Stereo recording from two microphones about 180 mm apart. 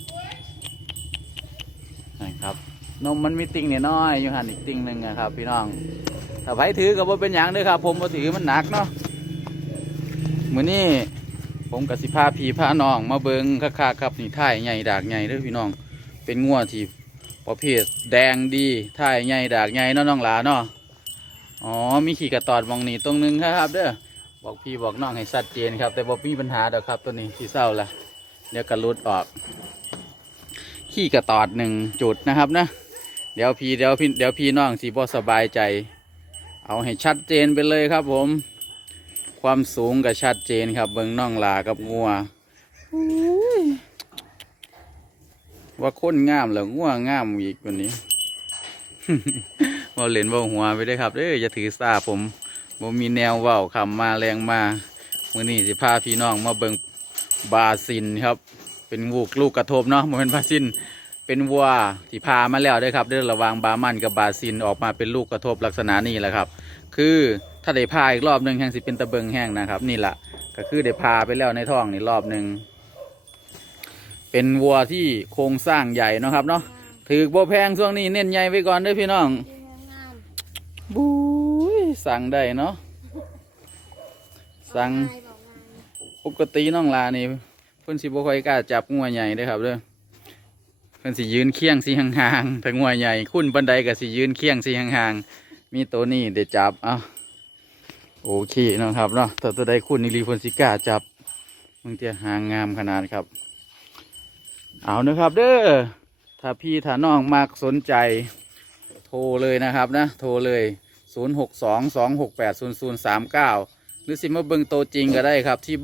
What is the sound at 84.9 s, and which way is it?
Speech, 25° right (ahead or behind).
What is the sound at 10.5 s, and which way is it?
Speech, 10° right (ahead or behind).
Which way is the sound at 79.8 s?
25° right (ahead or behind).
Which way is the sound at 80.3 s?
10° right (ahead or behind).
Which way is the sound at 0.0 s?
5° left (ahead or behind).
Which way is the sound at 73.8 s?
5° right (ahead or behind).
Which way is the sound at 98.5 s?
10° right (ahead or behind).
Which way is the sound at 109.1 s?
Centre (ahead or behind).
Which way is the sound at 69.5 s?
10° right (ahead or behind).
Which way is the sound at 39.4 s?
Centre (ahead or behind).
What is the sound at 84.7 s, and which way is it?
Speech, 5° right (ahead or behind).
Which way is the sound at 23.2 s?
10° left (ahead or behind).